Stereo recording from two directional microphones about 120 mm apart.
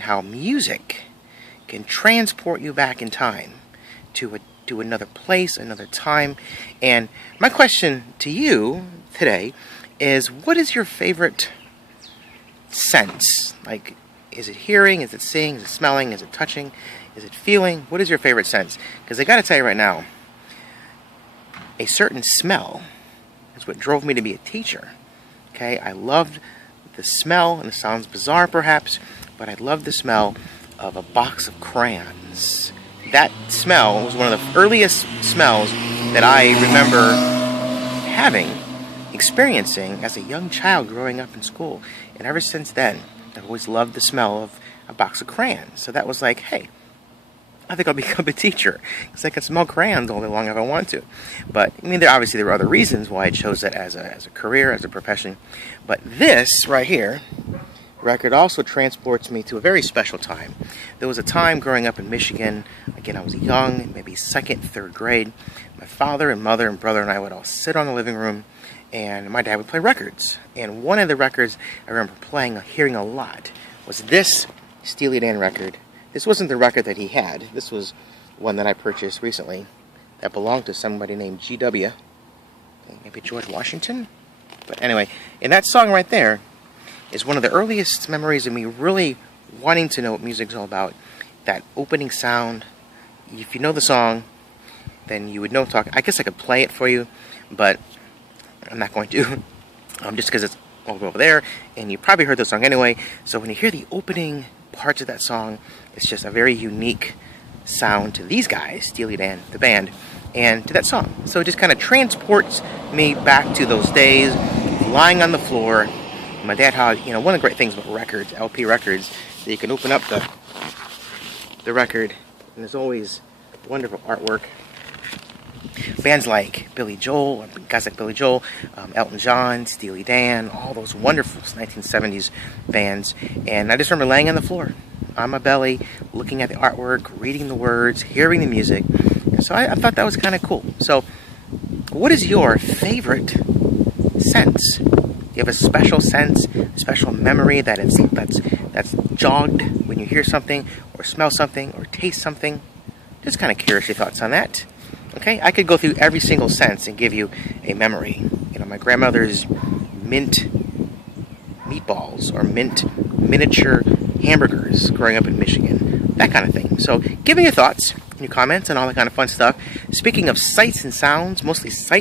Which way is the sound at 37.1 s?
25° left (ahead or behind).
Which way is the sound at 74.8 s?
35° right (ahead or behind).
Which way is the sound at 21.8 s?
15° left (ahead or behind).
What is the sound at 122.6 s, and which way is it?
Speech, 25° right (ahead or behind).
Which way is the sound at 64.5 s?
15° left (ahead or behind).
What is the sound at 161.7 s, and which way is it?
Speech, 10° left (ahead or behind).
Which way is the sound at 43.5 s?
15° left (ahead or behind).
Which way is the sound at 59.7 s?
5° left (ahead or behind).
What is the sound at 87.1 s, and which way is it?
Speech, centre (ahead or behind).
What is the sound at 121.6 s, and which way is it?
Speech, 5° right (ahead or behind).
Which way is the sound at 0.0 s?
10° left (ahead or behind).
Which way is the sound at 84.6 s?
10° right (ahead or behind).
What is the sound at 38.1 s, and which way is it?
Speech, 15° left (ahead or behind).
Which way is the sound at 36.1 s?
15° left (ahead or behind).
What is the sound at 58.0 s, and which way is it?
Speech, 40° right (ahead or behind).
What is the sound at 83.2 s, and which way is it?
Speech, 20° left (ahead or behind).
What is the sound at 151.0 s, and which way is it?
Speech, 15° left (ahead or behind).